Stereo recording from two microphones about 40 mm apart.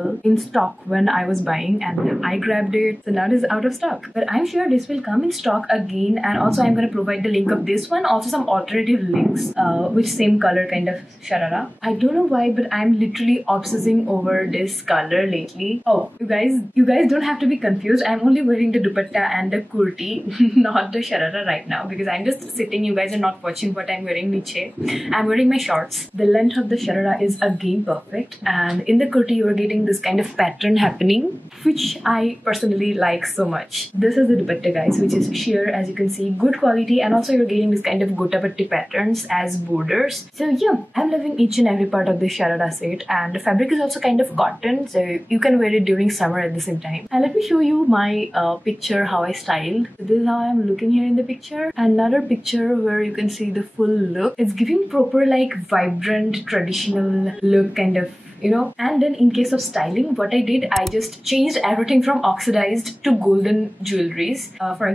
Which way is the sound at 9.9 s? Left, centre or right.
Centre.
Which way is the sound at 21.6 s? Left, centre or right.
Centre.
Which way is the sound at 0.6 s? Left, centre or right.
Centre.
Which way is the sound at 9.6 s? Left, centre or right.
Centre.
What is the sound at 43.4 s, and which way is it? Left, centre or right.
A woman's voice, centre.